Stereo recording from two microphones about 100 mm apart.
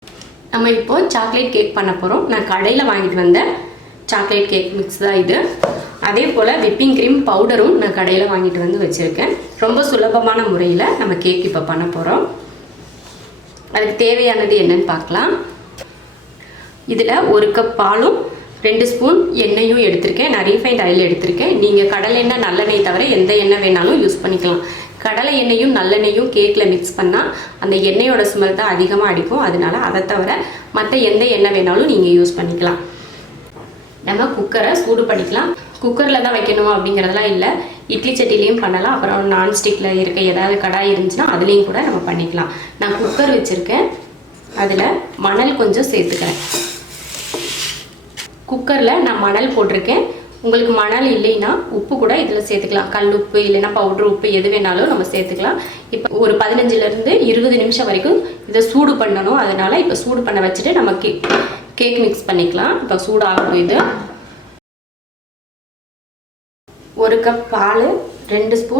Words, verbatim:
நம்ம இப்போ chocolate cake பண்ண போகிறோம். நான் கடையில் வாங்கிட்டு வந்த சாக்லேட் கேக் மிக்ஸ் தான் இது. அதே போல் விப்பிங் க்ரீம் பவுடரும் நான் கடையில் வாங்கிட்டு வந்து வச்சுருக்கேன். ரொம்ப சுலபமான முறையில் நம்ம கேக் இப்போ பண்ண போகிறோம். அதுக்கு தேவையானது என்னன்னு பார்க்கலாம். இதில் ஒரு கப் பாலும் ரெண்டு ஸ்பூன் எண்ணெயும் எடுத்திருக்கேன். நான் ரீஃபைண்ட் ஆயில் எடுத்திருக்கேன். நீங்கள் கடலை எண்ணெய் நல்லெண்ணெய் தவிர எந்த எண்ணெய் வேணாலும் யூஸ் பண்ணிக்கலாம். கடலை எண்ணெயும் நல்லெண்ணெயும் கேக்கில் மிக்ஸ் பண்ணால் அந்த எண்ணெயோட ஸ்மெல் தான் அதிகமாக அடிக்கும். அதனால அதை தவிர மற்ற எந்த எண்ணெய் வேணாலும் நீங்கள் யூஸ் பண்ணிக்கலாம். நம்ம குக்கரை சூடு பண்ணிக்கலாம். குக்கரில் தான் வைக்கணும் அப்படிங்கிறதெல்லாம் இல்லை. இட்லி சட்டிலையும் பண்ணலாம். அப்புறம் நான்ஸ்டிக்கில் இருக்க ஏதாவது கடாய் இருந்துச்சுன்னா அதுலேயும் கூட நம்ம பண்ணிக்கலாம். நான் குக்கர் வச்சுருக்கேன். அதில் மணல் கொஞ்சம் சேர்த்துக்கிறேன். குக்கரில் நான் மணல் போட்டிருக்கேன். உங்களுக்கு மணல் இல்லைன்னா உப்பு கூட இதில் சேர்த்துக்கலாம். கல் உப்பு இல்லைன்னா பவுட்ரு உப்பு எது வேணாலும் நம்ம சேர்த்துக்கலாம். இப்போ ஒரு பதினஞ்சுலேருந்து இருபது நிமிஷம் வரைக்கும் இதை சூடு பண்ணணும். அதனால் இப்போ சூடு பண்ண வச்சுட்டு நம்ம கேக் கேக் மிக்ஸ் பண்ணிக்கலாம். இப்போ சூடாகும். இது ஒரு கப் பால், ரெண்டு ஸ்பூன்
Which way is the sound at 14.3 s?
35° right (ahead or behind).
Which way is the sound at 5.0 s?
35° right (ahead or behind).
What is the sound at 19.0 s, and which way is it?
A woman's voice, 35° right (ahead or behind).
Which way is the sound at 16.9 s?
30° right (ahead or behind).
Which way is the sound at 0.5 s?
40° right (ahead or behind).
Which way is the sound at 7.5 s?
35° right (ahead or behind).